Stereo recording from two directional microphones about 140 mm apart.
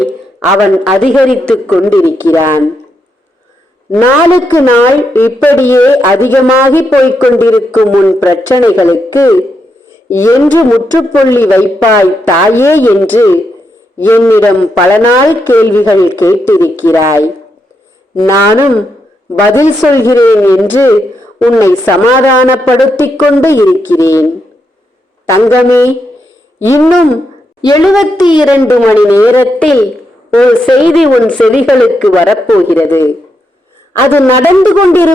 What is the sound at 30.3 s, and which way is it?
A woman's voice, 5° left (ahead or behind).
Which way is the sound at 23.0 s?
20° left (ahead or behind).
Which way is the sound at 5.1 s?
15° left (ahead or behind).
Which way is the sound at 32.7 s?
15° left (ahead or behind).